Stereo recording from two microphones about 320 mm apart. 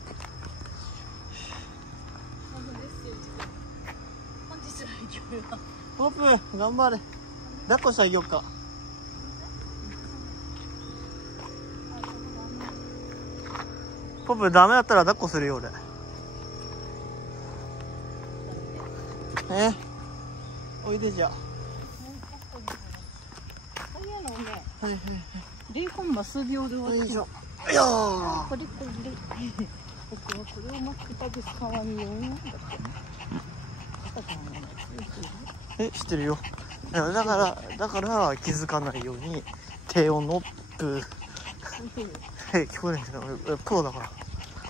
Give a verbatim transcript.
ポープ頑張れ。抱っこしてあげようか。ポープダメだったら抱っこするよ俺。えおいでじゃあ。はいはいはい。零コンマ数秒で終わっちゃう。いやー。これこれ。僕はこれを持ってたです。かわいいよ。え、知ってるよ。だからだから気づかないように低音のプー。え、聞こえないんですか。プロだから。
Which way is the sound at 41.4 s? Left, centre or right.
Left.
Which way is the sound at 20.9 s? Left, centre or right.
Centre.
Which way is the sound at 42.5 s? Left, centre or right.
Centre.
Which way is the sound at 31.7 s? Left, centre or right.
Left.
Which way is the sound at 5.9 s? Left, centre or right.
Centre.